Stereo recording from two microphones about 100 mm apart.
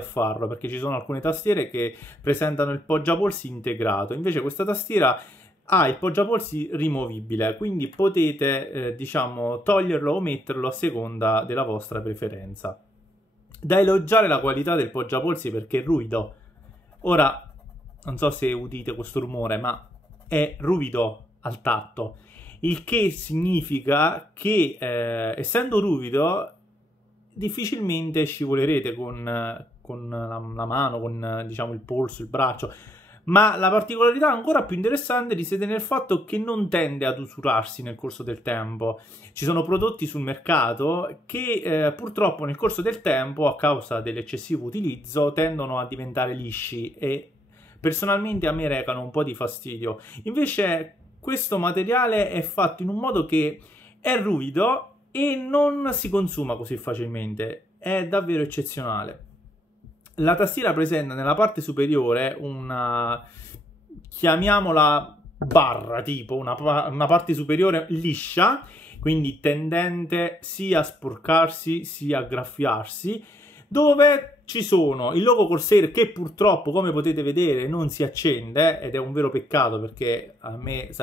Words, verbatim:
a farlo, perché ci sono alcune tastiere che presentano il poggiapolsi integrato, invece questa tastiera ha il poggiapolsi rimovibile, quindi potete eh, diciamo toglierlo o metterlo a seconda della vostra preferenza. Da elogiare la qualità del poggiapolsi perché è ruvido. Ora non so se udite questo rumore, ma è ruvido al tatto, il che significa che eh, essendo ruvido difficilmente scivolerete con, con la, la mano, con diciamo il polso, il braccio, ma la particolarità ancora più interessante risiede nel fatto che non tende ad usurarsi nel corso del tempo. Ci sono prodotti sul mercato che eh, purtroppo nel corso del tempo, a causa dell'eccessivo utilizzo, tendono a diventare lisci e personalmente a me recano un po' di fastidio. Invece questo materiale è fatto in un modo che è ruvido e non si consuma così facilmente, è davvero eccezionale. La tastiera presenta nella parte superiore una, chiamiamola barra, tipo una, una parte superiore liscia, quindi tendente sia a sporcarsi sia a graffiarsi, dove ci sono il logo Corsair che purtroppo, come potete vedere, non si accende, ed è un vero peccato perché a me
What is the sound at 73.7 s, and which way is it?
A man's voice, 35° left (ahead or behind).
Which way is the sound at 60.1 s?
25° left (ahead or behind).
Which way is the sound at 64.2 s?
20° left (ahead or behind).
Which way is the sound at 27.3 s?
35° left (ahead or behind).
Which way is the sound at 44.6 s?
30° left (ahead or behind).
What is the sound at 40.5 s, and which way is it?
Speech, 20° left (ahead or behind).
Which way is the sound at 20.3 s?
15° left (ahead or behind).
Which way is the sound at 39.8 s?
15° left (ahead or behind).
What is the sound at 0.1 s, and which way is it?
Speech, 25° left (ahead or behind).